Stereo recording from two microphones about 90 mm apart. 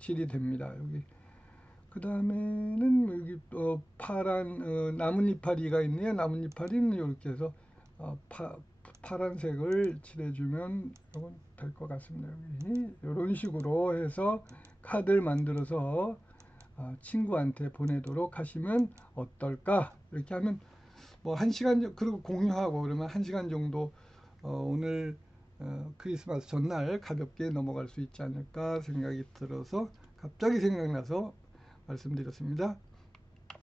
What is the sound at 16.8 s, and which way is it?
Speech, 15° left (ahead or behind).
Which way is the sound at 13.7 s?
15° left (ahead or behind).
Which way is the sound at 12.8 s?
20° left (ahead or behind).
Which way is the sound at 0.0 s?
15° left (ahead or behind).